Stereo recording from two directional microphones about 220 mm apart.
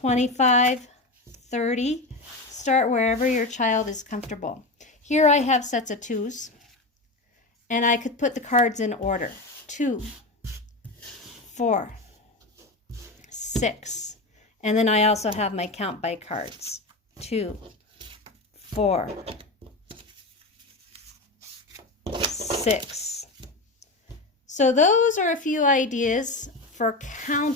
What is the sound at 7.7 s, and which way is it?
Speech, 35° left (ahead or behind).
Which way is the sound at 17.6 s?
25° right (ahead or behind).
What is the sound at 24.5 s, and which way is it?
A woman's voice, 35° left (ahead or behind).